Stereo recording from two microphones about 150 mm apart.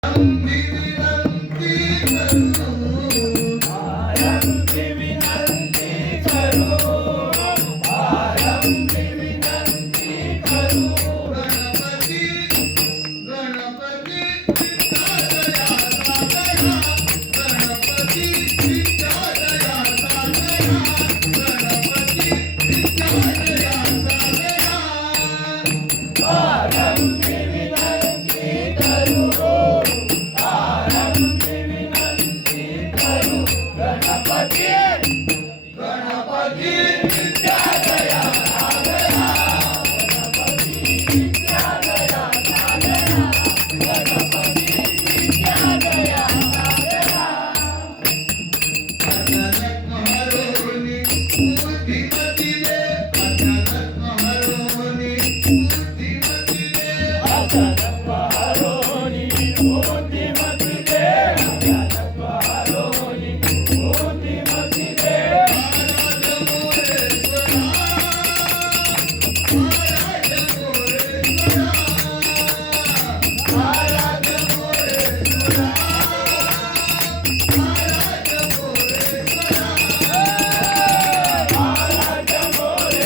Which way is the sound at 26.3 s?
35° left (ahead or behind).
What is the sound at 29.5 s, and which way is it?
Music, 25° left (ahead or behind).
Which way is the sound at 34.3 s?
30° left (ahead or behind).